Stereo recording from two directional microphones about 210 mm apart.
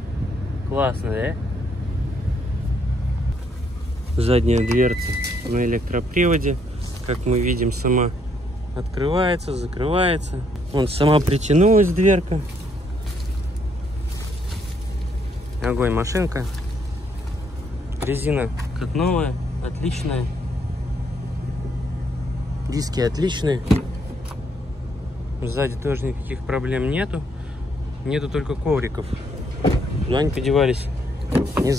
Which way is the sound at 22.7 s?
15° right (ahead or behind).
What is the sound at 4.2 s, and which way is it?
Speech, 30° right (ahead or behind).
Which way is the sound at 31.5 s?
15° right (ahead or behind).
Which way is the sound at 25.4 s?
10° right (ahead or behind).